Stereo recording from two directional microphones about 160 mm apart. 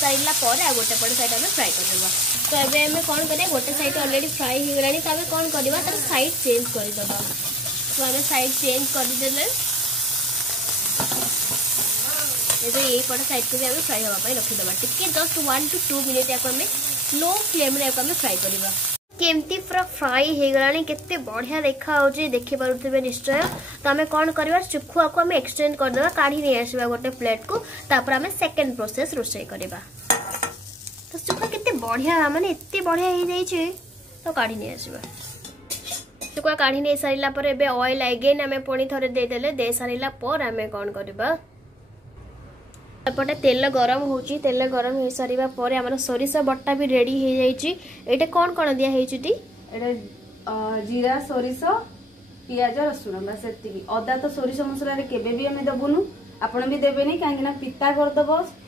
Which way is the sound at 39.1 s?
10° right (ahead or behind).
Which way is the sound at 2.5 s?
Centre (ahead or behind).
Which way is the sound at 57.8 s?
25° left (ahead or behind).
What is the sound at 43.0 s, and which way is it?
A woman's voice, centre (ahead or behind).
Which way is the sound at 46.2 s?
10° right (ahead or behind).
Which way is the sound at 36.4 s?
5° right (ahead or behind).